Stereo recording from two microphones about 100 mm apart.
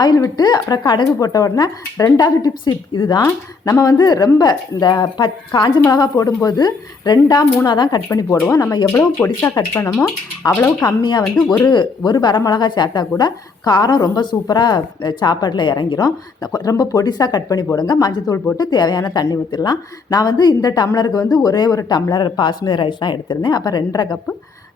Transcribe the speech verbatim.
Oil விட்டு அப்புறம் கடுகு போட்ட உடனே ரெண்டாவது டிப்ஸ் இதுதான். நம்ம வந்து ரொம்ப இந்த பச் காஞ்ச மிளகா போடும்போது ரெண்டாக மூணாக தான் கட் பண்ணி போடுவோம். நம்ம எவ்வளோ பொடிசாக கட் பண்ணமோ அவ்வளோ கம்மியாக வந்து ஒரு ஒரு வரமிளகா சேர்த்தா கூட காரம் ரொம்ப சூப்பராக சாப்பாட்டில் இறங்கிரும். ரொம்ப பொடிசாக கட் பண்ணி போடுங்க. மஞ்சத்தூள் போட்டு தேவையான தண்ணி ஊற்றிடலாம். நான் வந்து இந்த டம்ளருக்கு வந்து ஒரே ஒரு டம்ளர் பாஸ்மதி ரைஸ் தான் எடுத்திருந்தேன். அப்போ ரெண்டரை கப்பு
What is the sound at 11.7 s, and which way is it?
A woman's voice, 45° left (ahead or behind).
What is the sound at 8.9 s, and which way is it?
Speech, 15° left (ahead or behind).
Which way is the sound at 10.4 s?
35° left (ahead or behind).